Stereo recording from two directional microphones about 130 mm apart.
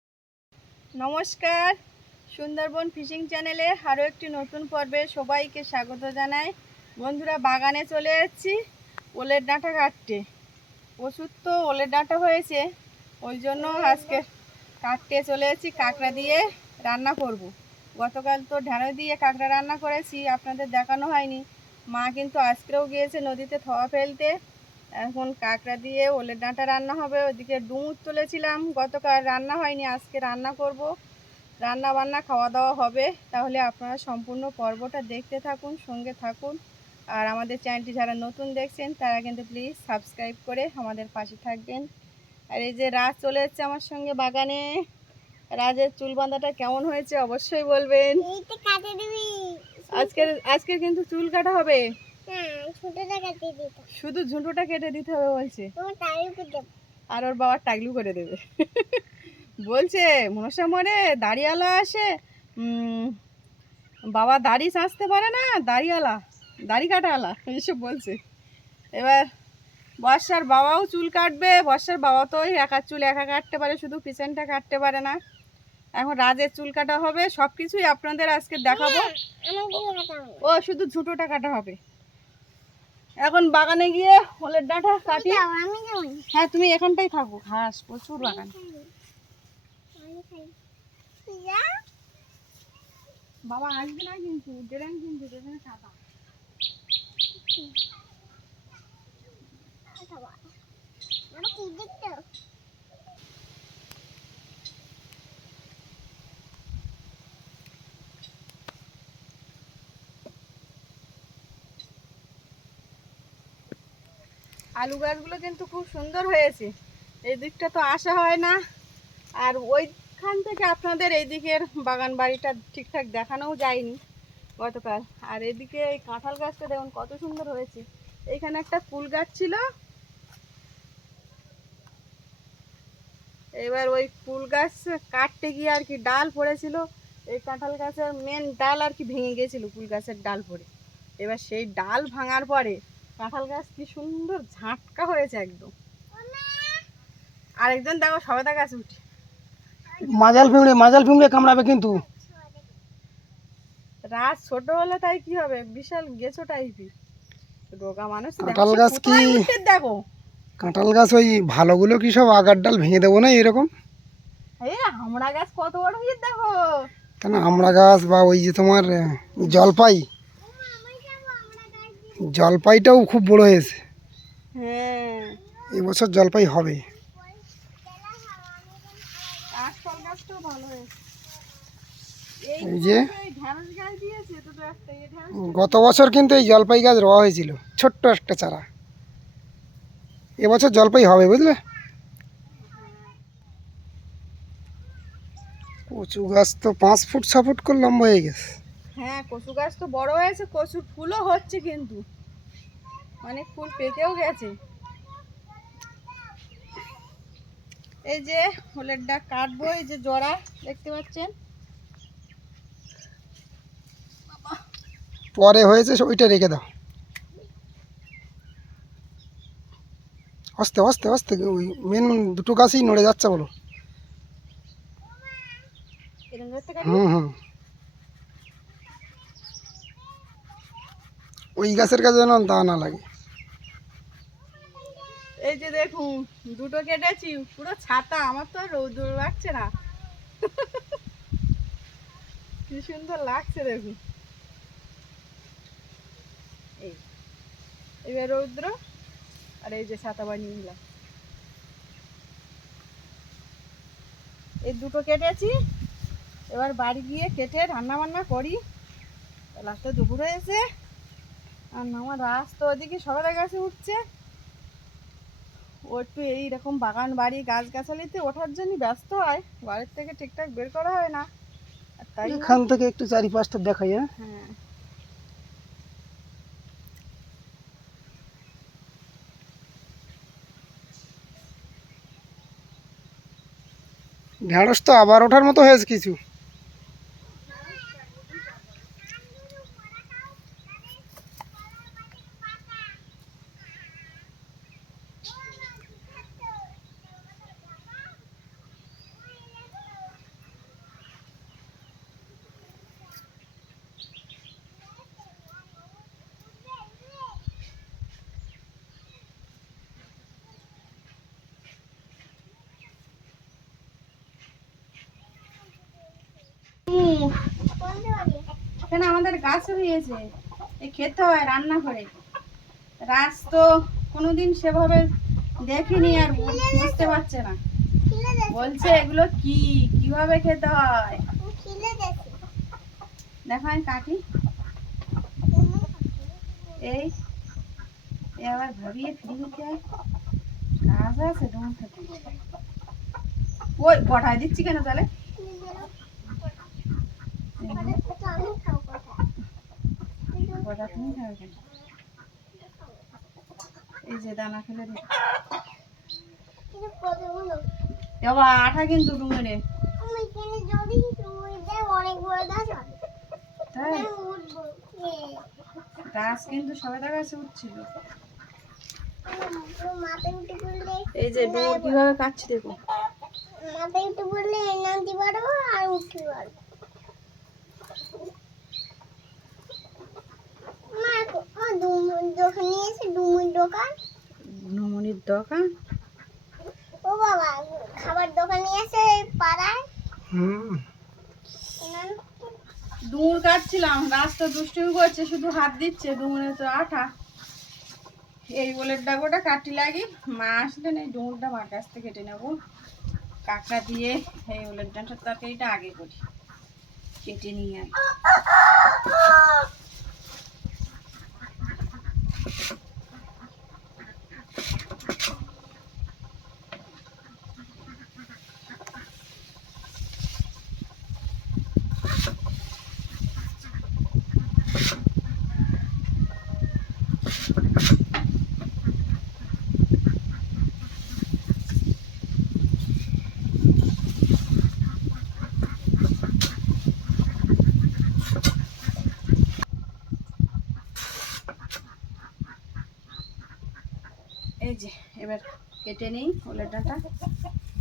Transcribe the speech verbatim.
नमस्कार सुंदरबन फिशिंग चैनेले आरो एकटी नतून पर्वे सबाइके स्वागत जानाई। बंधुरा बागाने चले जाচ্ছি ओलेर डाँटा काटते। प्रचुर तो ओलेर डाँटा হয়েছে, ওই জন্য আজকে কাটতে চলে যাচ্ছি। কাঁকড়া দিয়ে রান্না করব। গতকাল তো ঢেঁড়স দিয়ে কাঁকড়া রান্না করেছি, আপনাদের দেখানো হয়নি। মা কিন্তু আজকেও গিয়েছে নদীতে থাওয়া ফেলতে। এখন কাঁকড়া দিয়ে ওলের ডাঁটা রান্না হবে। ওদিকে ডুমুর তুলেছিলাম, গতকাল রান্না হয়নি, আজকে রান্না করব। রান্না বান্না খাওয়া দাওয়া হবে। তাহলে আপনারা সম্পূর্ণ পর্বটা দেখতে থাকুন, সঙ্গে থাকুন। আর আমাদের চ্যানেলটি যারা নতুন দেখছেন তারা কিন্তু প্লিজ সাবস্ক্রাইব করে আমাদের পাশে থাকবেন। আর এই যে রাজ চলে যাচ্ছে আমার সঙ্গে বাগানে। রাজের চুল বাঁধাটা কেমন হয়েছে অবশ্যই বলবেন। আজকে আজকে কিন্তু চুল কাটা হবে। শুধু ঝুঁটোটা কেটে দিতে হবে বলছে, আর ওর বাবা টাগলু করে দেবে বলছে। মনসা মরে দাড়িওয়ালা আসে, বাবা দাড়ি চাঁচতে পারে না, দাড়িওয়ালা দাড়ি কাটাওয়ালা এসব বলছে। এবার বর্ষার বাবাও চুল কাটবে। বর্ষার বাবা তো ওই একা চুল একা কাটতে পারে, শুধু পিছনটা কাটতে পারে না। এখন রাজের চুল কাটা হবে। সব কিছুই আপনাদের আজকে দেখাবো। ও শুধু ঝুঁটোটা কাটা হবে। এখন বাগানে গিয়ে ওলের ডাঁটা কাটি। হ্যাঁ তুমি এখানটাই থাকো, ঘাস প্রচুর বাগানে। বাবা আসবে না কিন্তু, ড্রেন কিন্তু ড্রেনে কাটা। আলু গাছগুলো কিন্তু খুব সুন্দর হয়েছে। এই দিকটা তো আসা হয় না, আর ওইখান থেকে আপনাদের এই দিকের বাগান বাড়িটা ঠিকঠাক দেখানোও যায়নি গতকাল। আর এদিকে এই কাঁঠাল গাছটা দেখুন কত সুন্দর হয়েছে। এইখানে একটা কুল গাছ ছিল, এবার ওই কুল গাছ কাটতে গিয়ে আর কি ডাল পড়েছিল। এই কাঁঠাল গাছের মেন ডাল আর কি ভেঙে গেছিল, কুল গাছের ডাল পড়ে। এবার সেই ডাল ভাঙার পরে কাঁঠাল গাছ কি সুন্দর ঝাটকা হয়েছে একদম। আরেকজন দেখো সবেদা গাছ উঠে। মাজাল ফিমড়ে মাজাল ফিমড়ে কামড়াবে কিন্তু। রাত ছোট হলে তাই কি হবে, বিশাল গেছো টাইপের রোগা মানুষ। কাঁঠাল গাছ কি দেখো, কাঁঠাল গাছ ওই ভালোগুলো কি সব আগার ডাল ভেঙে দেবো না এরকম? এই আমড়া গাছ কত বড় হয়ে দেখো। কেন আমড়া গাছ বা ওই যে তোমার জলপাই, জলপাইটাও খুব বড় হয়েছে। হ্যাঁ এবছর জলপাই হবে। এই যে গত বছর কিন্তু এই জলপাই গাছ রোয়া হয়েছিল, ছোট্ট একটা চারা। এবছর জলপাই হবে বুঝলে। কচু গাছ তো পাঁচ ফুট ছ ফুট করে লম্বা হয়ে গেছে। হ্যাঁ কচু গাছ তো বড় হয়েছে, কচুর ফুলও হচ্ছে কিন্তু অনেক ফুল পেকেও গেছে। এই যে ওলের ডাঁটা কাটবো, এই যে জড়া দেখতে পাচ্ছেন। পরে হয়েছে ওইটা রেখে দাও। আস্তে আস্তে আস্তে ওই মেন দুটো গাছই নড়ে যাচ্ছে বলো। হুম হুম ওই গাছের কাছে যেন তা না লাগে। এই যে দেখুন দুটো কেটেছি, পুরো ছাতা, আমার তো রোদ লাগছে না, কি সুন্দর লাগছে দেখুন। এই এবার রৌদ্র, আর এই যে ছাতা বানিয়ে নিলাম। এই দুটো কেটেছি, এবার বাড়ি গিয়ে কেটে রান্না বান্না করি। লাস্টে দুপুর হয়েছে, আর আমার রাস তো ওদিকে সকালে গাছে উঠছে। ও একটু এইরকম বাগান বাড়ি গাছগাছালিতে ওঠার জন্য ব্যস্ত হয়, বাড়ির থেকে ঠিকঠাক বের করা হয় না। আর তাই এখান থেকে একটু চারি পাঁচটা দেখাই। হ্যাঁ ঢেঁড়স তো আবার ওঠার মতো হয়েছে কিছু। এখানে আমাদের গাছ হয়েছে, খেতে হয় রান্না করে। রাস তো কোনোদিন সেভাবে দেখিনি, আর বুঝতে পারছে না, বলছে এগুলো কি কিভাবে খেতে হয়। দেখো আমি কাটি, এই আবার ভাবিয়ে ফিরিয়ে গাছ আছে তোমার সাথে। ওই বটায় দিচ্ছি কেন তাহলে? এই যে দানা ফেলে দে, আঠা কিন্তু ডুমে গাছ কিন্তু সবেদা গাছে উঠছিল। এই যে ডুমুর কিভাবে কাটছি দেখো, মাথায় একটু বললে নামতে পারবো আর উঠতে পারবো। ডুমুনির দোকান, ও বাবা খাবার দোকান নিয়েছে পাড়ায়। ডুমুর কাটছিলাম, গাছটা দুষ্টুমি করছে, শুধু হাত দিচ্ছে, ডুমুরের তো আঠা। এই বলের ডাগোটা কাটি লাগি, মা আসলেন এই ডুমুরটা মার কাছ থেকে কেটে নেবো। কাঁকড়া দিয়ে এই ওলের ডাঁটার তরকারিটা আগে করি, কেটে নিয়ে আনি। এই যে এবার কেটে নিই ওলের ডাঁটা।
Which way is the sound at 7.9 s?
15° left (ahead or behind).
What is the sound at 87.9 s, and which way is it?
Speech, 20° left (ahead or behind).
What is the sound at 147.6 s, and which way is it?
Speech, 5° left (ahead or behind).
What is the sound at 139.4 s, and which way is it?
Speech, 5° left (ahead or behind).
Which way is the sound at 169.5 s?
25° left (ahead or behind).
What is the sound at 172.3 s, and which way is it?
Speech, 15° left (ahead or behind).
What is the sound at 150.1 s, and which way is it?
A man's voice, 65° left (ahead or behind).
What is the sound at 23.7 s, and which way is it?
Speech, 5° right (ahead or behind).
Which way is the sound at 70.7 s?
10° left (ahead or behind).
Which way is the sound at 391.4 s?
40° left (ahead or behind).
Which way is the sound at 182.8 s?
15° left (ahead or behind).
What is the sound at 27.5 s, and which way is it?
Speech, 15° left (ahead or behind).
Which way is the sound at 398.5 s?
5° left (ahead or behind).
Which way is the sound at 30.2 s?
15° left (ahead or behind).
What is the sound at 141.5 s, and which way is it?
Speech, 5° left (ahead or behind).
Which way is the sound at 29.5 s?
10° right (ahead or behind).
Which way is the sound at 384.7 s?
Centre (ahead or behind).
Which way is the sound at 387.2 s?
35° right (ahead or behind).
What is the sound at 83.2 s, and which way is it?
Speech, 15° left (ahead or behind).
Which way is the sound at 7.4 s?
5° right (ahead or behind).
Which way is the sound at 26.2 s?
10° right (ahead or behind).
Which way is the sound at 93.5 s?
65° right (ahead or behind).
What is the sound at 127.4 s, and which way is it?
Speech, 15° right (ahead or behind).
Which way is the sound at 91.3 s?
90° left.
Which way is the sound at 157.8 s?
15° left (ahead or behind).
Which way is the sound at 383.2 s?
20° right (ahead or behind).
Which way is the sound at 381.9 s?
25° right (ahead or behind).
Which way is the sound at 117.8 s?
5° left (ahead or behind).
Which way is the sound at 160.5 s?
20° left (ahead or behind).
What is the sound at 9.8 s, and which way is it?
Speech, 5° right (ahead or behind).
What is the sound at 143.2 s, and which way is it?
Speech, 10° left (ahead or behind).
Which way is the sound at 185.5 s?
10° left (ahead or behind).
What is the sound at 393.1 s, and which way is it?
A child's voice, centre (ahead or behind).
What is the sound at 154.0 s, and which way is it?
Speech, 15° left (ahead or behind).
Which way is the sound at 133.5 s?
5° left (ahead or behind).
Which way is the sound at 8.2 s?
Centre (ahead or behind).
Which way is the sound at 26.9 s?
Centre (ahead or behind).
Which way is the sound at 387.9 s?
15° right (ahead or behind).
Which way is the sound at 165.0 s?
10° left (ahead or behind).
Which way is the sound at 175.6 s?
Centre (ahead or behind).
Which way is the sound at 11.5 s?
5° right (ahead or behind).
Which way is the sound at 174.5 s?
60° right (ahead or behind).